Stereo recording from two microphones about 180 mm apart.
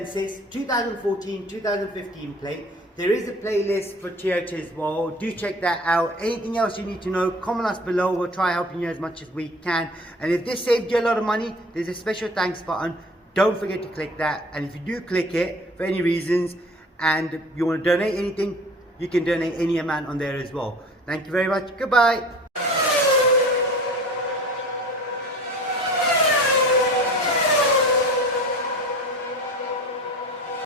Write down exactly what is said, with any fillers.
Since two thousand fourteen two thousand fifteen plate. There is a playlist for Toyota as well. Do check that out. Anything else you need to know, comment us below. We'll try helping you as much as we can. And if this saved you a lot of money, there's a special thanks button. Don't forget to click that. And if you do click it for any reasons and you want to donate anything, you can donate any amount on there as well. Thank you very much. Goodbye.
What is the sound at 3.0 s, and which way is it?
A man's voice, 15° left (ahead or behind).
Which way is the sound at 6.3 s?
30° left (ahead or behind).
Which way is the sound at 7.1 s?
10° left (ahead or behind).